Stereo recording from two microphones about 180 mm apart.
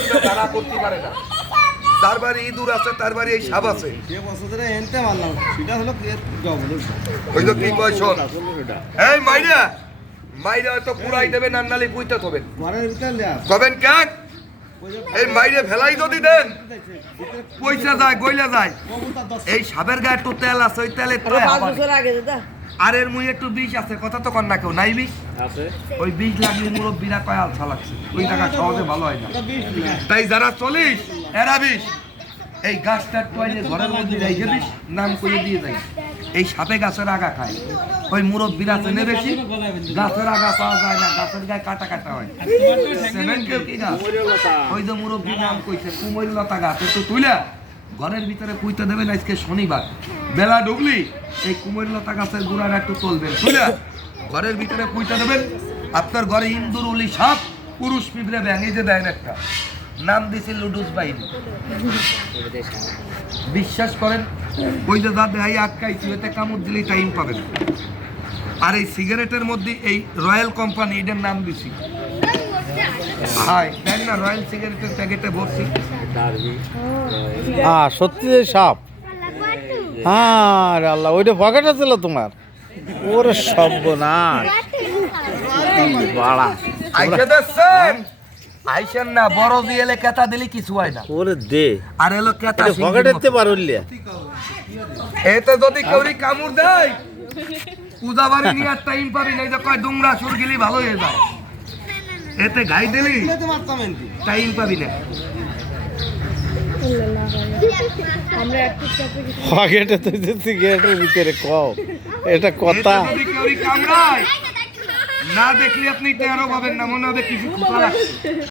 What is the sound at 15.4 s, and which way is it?
A man's voice, 5° left (ahead or behind).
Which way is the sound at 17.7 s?
5° left (ahead or behind).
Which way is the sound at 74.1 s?
5° right (ahead or behind).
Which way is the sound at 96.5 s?
20° left (ahead or behind).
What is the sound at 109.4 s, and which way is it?
A man's voice, centre (ahead or behind).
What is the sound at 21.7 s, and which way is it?
A woman's voice, 30° right (ahead or behind).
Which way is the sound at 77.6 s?
10° right (ahead or behind).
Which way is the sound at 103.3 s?
40° left (ahead or behind).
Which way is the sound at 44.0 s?
60° right (ahead or behind).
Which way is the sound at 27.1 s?
Centre (ahead or behind).